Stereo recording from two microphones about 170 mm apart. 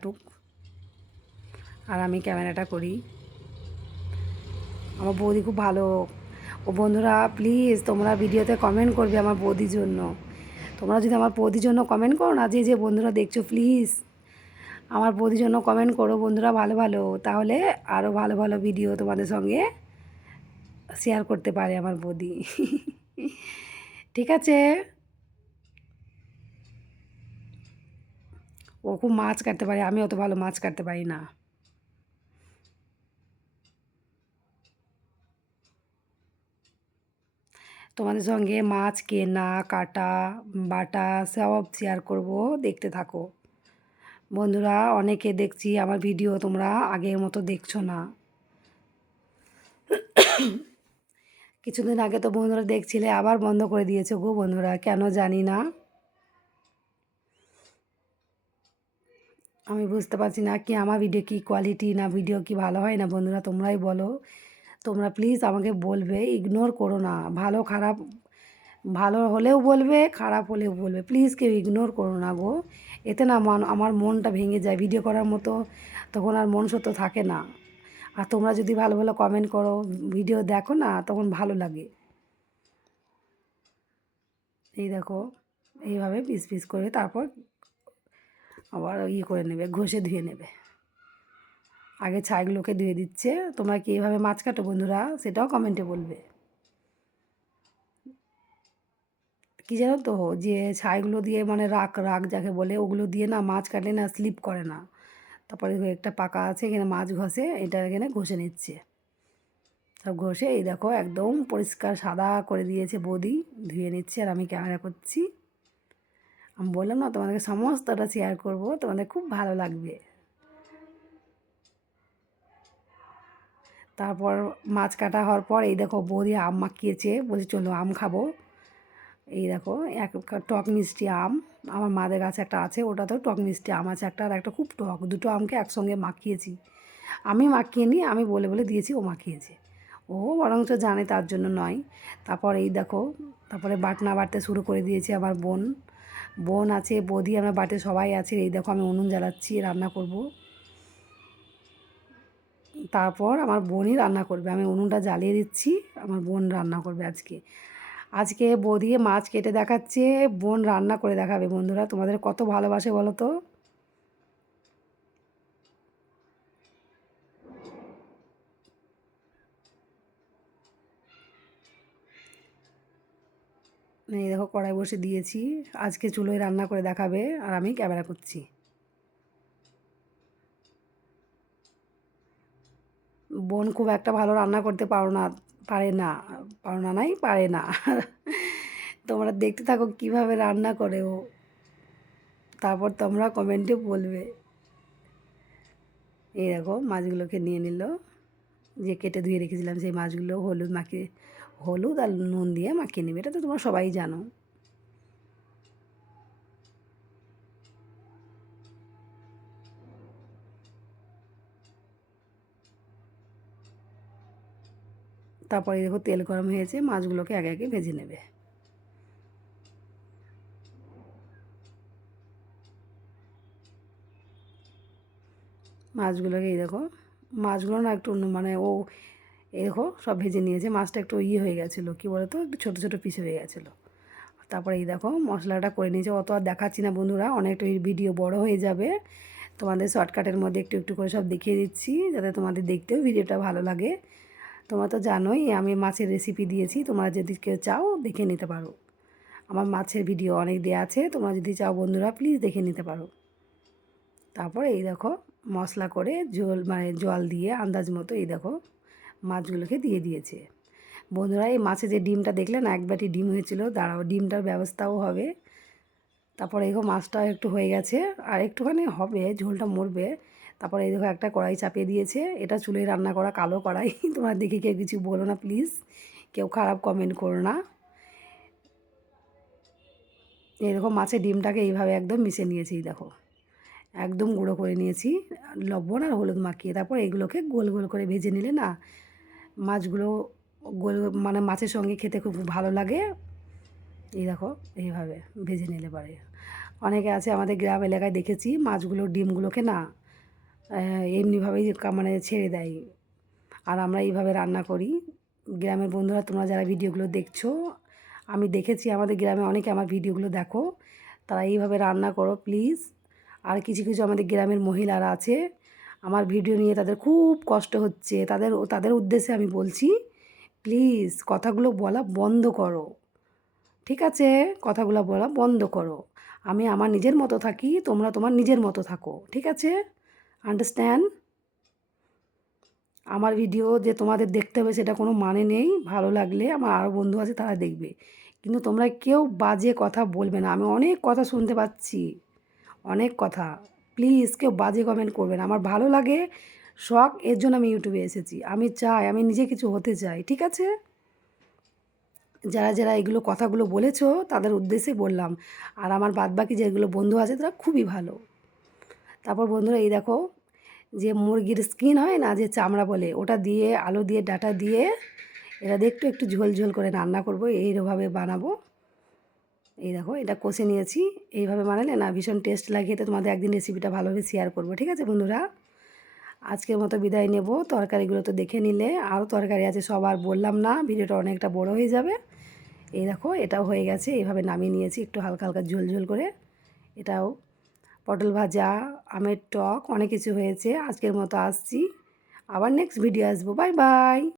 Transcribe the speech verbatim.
টুক আর আমি ক্যামেরাটা করি। আমার বৌদি খুব ভালো। ও বন্ধুরা প্লিজ তোমরা ভিডিওতে কমেন্ট করবে আমার বৌদির জন্য। তোমরা যদি আমার বৌদির জন্য কমেন্ট করো না, যে যে বন্ধুরা দেখছো প্লিজ আমার বৌদির জন্য কমেন্ট করো বন্ধুরা ভালো ভালো, তাহলে আরও ভালো ভালো ভিডিও তোমাদের সঙ্গে শেয়ার করতে পারে আমার বৌদি। ঠিক আছে। ও খুব মাছ কাটতে পারে, আমি অত ভালো মাছ কাটতে পারি না। তোমাদের সঙ্গে মাছ কেনা কাটা বাটা সব শেয়ার করব, দেখতে থাকো বন্ধুরা। অনেকে দেখছি আমার ভিডিও তোমরা আগের মতো দেখছো না। কিছুদিন আগে তো বন্ধুরা দেখছিলে, আবার বন্ধ করে দিয়েছো গো বন্ধুরা, কেন জানি না। আমি বুঝতে পারছি না কি আমার ভিডিও কি কোয়ালিটি, না ভিডিও কি ভালো হয় না বন্ধুরা, তোমরাই বলো। তোমরা প্লিজ আমাকে বলবে, ইগনোর করো না। ভালো খারাপ, ভালো হলেও বলবে খারাপ হলেও বলবে, প্লিজ কেউ ইগনোর করো না গো। এতে না মন আমার মনটা ভেঙে যায়, ভিডিও করার মতো তখন আর মন সত্য থাকে না। আর তোমরা যদি ভালো ভালো কমেন্ট করো, ভিডিও দেখো না, তখন ভালো লাগে। এই দেখো এইভাবে পিস পিস করে তারপর আবার ইয়ে করে নেবে, ঘষে ধুয়ে নেবে। আগে ছাইগুলোকে ধুয়ে দিচ্ছে। তোমরা কি এইভাবে মাছ কাটো বন্ধুরা, সেটাও কমেন্টে বলবে। কি জানো তো, যে ছাইগুলো দিয়ে মানে রাখ রাখ যাকে বলে, ওগুলো দিয়ে না মাছ কাটলে না স্লিপ করে না। তারপরে একটা পাকা আছে, এখানে মাছ ঘষে, এটা এখানে ঘষে নিচ্ছে সব ঘষে। এই দেখো একদম পরিষ্কার সাদা করে দিয়েছে বৌদি, ধুয়ে নিচ্ছে আর আমি ক্যামেরা করছি। আমি বললাম না তোমাদেরকে সমস্তটা শেয়ার করব, তোমাদের খুব ভালো লাগবে। তারপর মাছ কাটা হওয়ার পর এই দেখো বৌদি আম মাখিয়েছে, বলছে চলো আম খাবো। এই দেখো এক টক মিষ্টি আম, আমার মাদের গাছে একটা আছে, ওটা তো টক মিষ্টি আম আছে একটা, আর একটা খুব টক। দুটো আমকে একসঙ্গে মাখিয়েছি। আমি মাখিয়ে নিই, আমি বলে বলে দিয়েছি, ও মাখিয়েছে। ও বরঞ্চ জানে, তার জন্য নয়। তারপর এই দেখো তারপরে বাটনা বাটতে শুরু করে দিয়েছে আমার বোন। বোন আছে, বৌদি, আমরা বাটে সবাই আছে। এই দেখো আমি উনুন জ্বালাচ্ছি, রান্না করব। তারপর আমার বোনই রান্না করবে, আমি উনুনটা জ্বালিয়ে দিচ্ছি, আমার বোন রান্না করবে আজকে। আজকে বৌদি মাছ কেটে দেখাচ্ছে, বোন রান্না করে দেখাবে বন্ধুরা। তোমাদের কত ভালোবাসে বলো তো। এই দেখো কড়াই বসে দিয়েছি, আজকে চুলোয় রান্না করে দেখাবে আর আমি ক্যামেরা করছি। বোন খুব একটা ভালো রান্না করতে পারো না, পারে না পারো না নাই পারে না। তোমরা দেখতে থাকো কিভাবে রান্না করে ও, তারপর তোমরা কমেন্টে বলবে। এই দেখো মাছগুলোকে নিয়ে নিল, যে কেটে ধুয়ে রেখেছিলাম সেই মাছগুলো হলুদ মাখিয়ে, হলুদ আর নুন দিয়ে মাখিয়ে নেবে, এটা তো তোমরা সবাই জানো। তারপরে দেখো তেল গরম হয়েছে, মাছগুলোকে আগে আগে ভেজে নেবে। মাছগুলোকে এই দেখো, মাছগুলো না একটু মানে ও এই দেখো সব ভেজে নিয়েছে। মাছটা একটু ইয়ে হয়ে গেছিলো, কী বলো তো, একটু ছোটো ছোটো পিস হয়ে গেছিলো। তারপরে এই দেখো মশলাটা করে নিয়েছে। অত আর দেখাচ্ছি না বন্ধুরা, অনেকটা ভিডিও বড় হয়ে যাবে। তোমাদের শর্টকাটের মধ্যে একটু একটু করে সব দেখিয়ে দিচ্ছি, যাতে তোমাদের দেখতেও ভিডিওটা ভালো লাগে। তোমরা তো জানোই আমি মাছের রেসিপি দিয়েছি, তোমরা যদি কেউ চাও দেখে নিতে পারো। আমার মাছের ভিডিও অনেক দেওয়া আছে, তোমরা যদি চাও বন্ধুরা প্লিজ দেখে নিতে পারো। তারপরে এই দেখো মশলা করে ঝোল মানে জল দিয়ে আন্দাজ মতো এই দেখো মাছগুলোকে দিয়ে দিয়েছে। বন্ধুরা এই মাছে যে ডিমটা দেখলে না, এক বাটি ডিম হয়েছিল, দাঁড়াও ডিমটার ব্যবস্থাও হবে। তারপরে এই দেখো মাছটা একটু হয়ে গেছে, আর একটুখানি হবে, ঝোলটা মরবে। তারপরে এই দেখো একটা কড়াই চাপিয়ে দিয়েছে, এটা চুলে রান্না করা কালো কড়াই। তোমরা দেখে কেউ কিছু বলো না প্লিজ, কেউ খারাপ কমেন্ট করো না। এই দেখো মাছের ডিমটাকে এইভাবে একদম মিশে নিয়েছি, দেখো একদম গুঁড়ো করে নিয়েছি লবণ আর হলুদ মাখিয়ে। তারপর এগুলোকে গোল গোল করে ভেজে নিলে না মাছগুলো গোল মানে মাছের সঙ্গে খেতে খুব ভালো লাগে। এই দেখো এইভাবে ভেজে নিলে পারে। অনেকে আছে আমাদের গ্রাম এলাকায় দেখেছি মাছগুলো ডিমগুলোকে না এমনিভাবেই মানে ছেড়ে দেয়, আর আমরা এইভাবে রান্না করি। গ্রামের বন্ধুরা তোমরা যারা ভিডিওগুলো দেখছো, আমি দেখেছি আমাদের গ্রামে অনেকে আমার ভিডিওগুলো দেখো, তারা এইভাবে রান্না করো প্লিজ। আর কিছু কিছু আমাদের গ্রামের মহিলারা আছে, আমার ভিডিও নিয়ে তাদের খুব কষ্ট হচ্ছে, তাদের তাদের উদ্দেশ্যে আমি বলছি প্লিজ কথাগুলো বলা বন্ধ করো, ঠিক আছে? কথাগুলো বলা বন্ধ করো। আমি আমার নিজের মতো থাকি, তোমরা তোমার নিজের মতো থাকো, ঠিক আছে? আন্ডারস্ট্যান্ড? আমার ভিডিও যে তোমাদের দেখতে হবে সেটা কোনো মানে নেই। ভালো লাগলে আমার আরও বন্ধু আছে তারা দেখবে, কিন্তু তোমরা কেউ বাজে কথা বলবে না। আমি অনেক কথা শুনতে পাচ্ছি, অনেক কথা। প্লিজ কেউ বাজে কমেন্ট করবে না। আমার ভালো লাগে, শখ, এর জন্য আমি ইউটিউবে এসেছি। আমি চাই আমি নিজে কিছু হতে চাই, ঠিক আছে? যারা যারা এগুলো কথাগুলো বলেছো তাদের উদ্দেশ্যে বললাম। আর আমার বাদবাকি যেগুলো বন্ধু আছে তারা খুবই ভালো। তারপর বন্ধুরা এই দেখো যে মুরগির স্কিন হয় না, যে চামড়া বলে, ওটা দিয়ে আলু দিয়ে ডাটা দিয়ে এটা দিয়ে একটু একটু ঝোল ঝোল করে রান্না করবো, এইভাবে বানাবো। এই দেখো এটা কষে নিয়েছি, এইভাবে বানালে না ভীষণ টেস্ট লাগে। তো তোমাদের একদিন রেসিপিটা ভালোভাবে শেয়ার করবো, ঠিক আছে বন্ধুরা? আজকের মতো বিদায় নেব। তরকারিগুলো তো দেখে নিলে, আরও তরকারি আছে সব আর বললাম না, ভিডিওটা অনেকটা বড় হয়ে যাবে। এই দেখো এটাও হয়ে গেছে, এইভাবে নামিয়ে নিয়েছি একটু হালকা হালকা ঝোল ঝোল করে। এটাও পটল ভাজা, আমের টক, অনেক কিছু হয়েছে। আজকের মতো আসছি, আবার নেক্সট ভিডিও আসবো। Bye bye.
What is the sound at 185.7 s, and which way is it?
A woman's voice, 15° right (ahead or behind).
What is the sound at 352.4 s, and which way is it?
A woman's voice, 20° right (ahead or behind).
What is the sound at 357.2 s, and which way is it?
A woman's voice, 20° right (ahead or behind).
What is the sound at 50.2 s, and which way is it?
Cough, 30° right (ahead or behind).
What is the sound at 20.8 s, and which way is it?
Speech, 5° right (ahead or behind).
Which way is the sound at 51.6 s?
5° right (ahead or behind).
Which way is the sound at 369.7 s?
15° right (ahead or behind).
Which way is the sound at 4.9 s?
10° right (ahead or behind).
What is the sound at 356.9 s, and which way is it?
A woman's voice, 5° right (ahead or behind).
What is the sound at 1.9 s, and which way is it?
Speech, 10° right (ahead or behind).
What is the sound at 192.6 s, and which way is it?
Speech, 20° right (ahead or behind).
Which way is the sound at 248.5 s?
25° right (ahead or behind).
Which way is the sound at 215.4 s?
15° right (ahead or behind).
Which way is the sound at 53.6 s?
20° right (ahead or behind).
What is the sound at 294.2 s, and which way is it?
A woman's voice, 15° right (ahead or behind).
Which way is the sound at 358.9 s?
15° right (ahead or behind).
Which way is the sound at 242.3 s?
15° right (ahead or behind).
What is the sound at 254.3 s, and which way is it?
A woman's voice, 15° right (ahead or behind).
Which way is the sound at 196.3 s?
15° right (ahead or behind).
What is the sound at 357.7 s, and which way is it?
A woman's voice, centre (ahead or behind).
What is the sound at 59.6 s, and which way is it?
A woman's voice, 15° right (ahead or behind).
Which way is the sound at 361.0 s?
10° right (ahead or behind).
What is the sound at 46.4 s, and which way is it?
Speech, 5° right (ahead or behind).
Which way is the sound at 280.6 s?
15° right (ahead or behind).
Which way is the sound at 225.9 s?
20° right (ahead or behind).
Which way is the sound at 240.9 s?
25° right (ahead or behind).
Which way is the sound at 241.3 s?
15° right (ahead or behind).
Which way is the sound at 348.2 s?
10° right (ahead or behind).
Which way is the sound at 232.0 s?
20° right (ahead or behind).